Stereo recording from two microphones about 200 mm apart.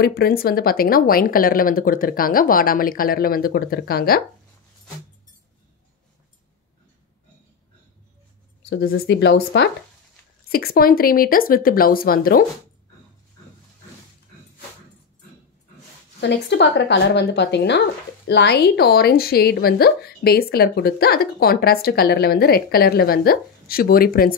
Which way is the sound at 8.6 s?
55° left (ahead or behind).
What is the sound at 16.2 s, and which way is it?
A woman's voice, 60° left (ahead or behind).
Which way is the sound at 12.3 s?
45° left (ahead or behind).